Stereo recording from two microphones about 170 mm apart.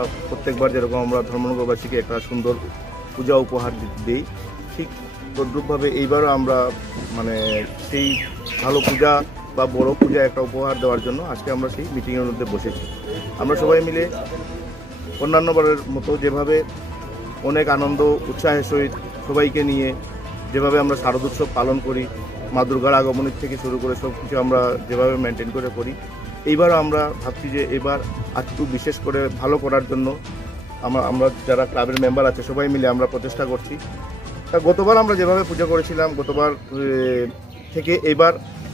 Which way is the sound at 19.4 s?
15° left (ahead or behind).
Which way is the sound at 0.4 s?
15° left (ahead or behind).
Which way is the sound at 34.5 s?
15° left (ahead or behind).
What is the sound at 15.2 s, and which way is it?
Speech, 20° left (ahead or behind).